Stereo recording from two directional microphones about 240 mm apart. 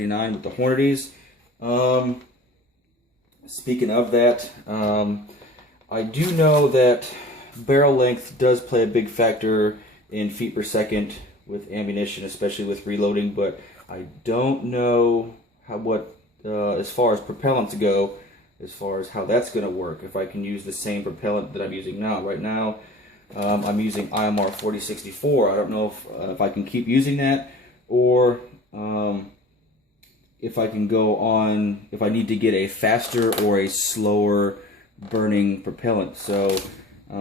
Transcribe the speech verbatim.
nine with the Hornadies. Um, speaking of that, um, I do know that barrel length does play a big factor in feet per second with ammunition, especially with reloading, but I don't know how what uh, as far as propellants go, as far as how that's going to work, if I can use the same propellant that I'm using now. Right now, um, I'm using I M R forty sixty-four. I don't know if, uh, if I can keep using that, or um, if I can go on, if I need to get a faster or a slower burning propellant. So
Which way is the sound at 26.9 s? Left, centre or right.
Left.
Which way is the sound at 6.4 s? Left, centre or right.
Left.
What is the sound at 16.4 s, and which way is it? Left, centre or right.
Speech, left.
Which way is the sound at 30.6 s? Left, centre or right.
Left.